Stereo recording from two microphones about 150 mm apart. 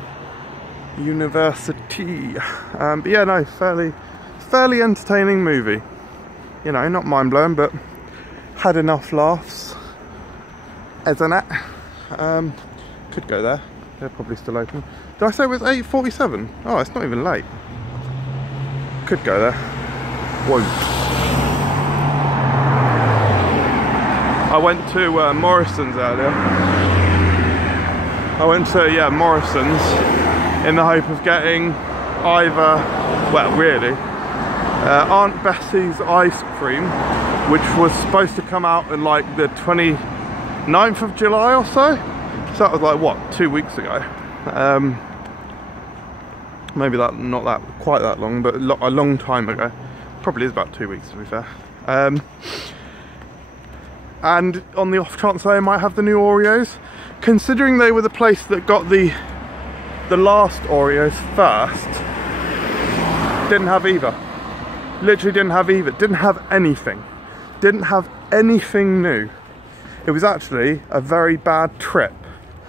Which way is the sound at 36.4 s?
10° right (ahead or behind).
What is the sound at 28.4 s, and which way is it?
Speech, 20° right (ahead or behind).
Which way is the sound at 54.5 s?
10° right (ahead or behind).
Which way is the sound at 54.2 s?
5° right (ahead or behind).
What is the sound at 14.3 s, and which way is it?
A man's voice, 25° right (ahead or behind).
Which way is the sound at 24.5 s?
10° right (ahead or behind).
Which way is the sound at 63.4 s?
5° right (ahead or behind).